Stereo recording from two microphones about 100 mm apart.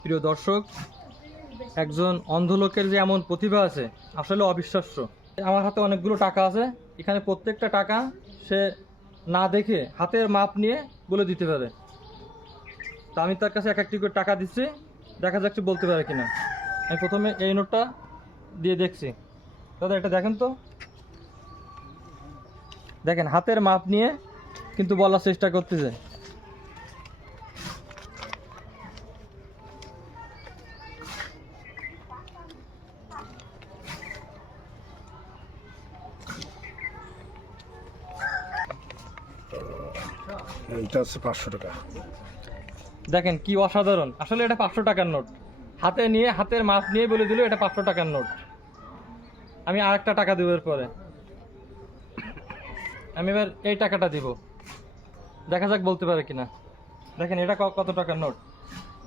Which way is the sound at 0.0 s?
35° right (ahead or behind).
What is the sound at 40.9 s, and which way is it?
Speech, 50° right (ahead or behind).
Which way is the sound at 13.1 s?
30° right (ahead or behind).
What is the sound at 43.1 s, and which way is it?
A man's voice, 35° right (ahead or behind).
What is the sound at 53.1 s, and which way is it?
A man's voice, 30° right (ahead or behind).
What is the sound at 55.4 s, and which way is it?
A man's voice, 35° right (ahead or behind).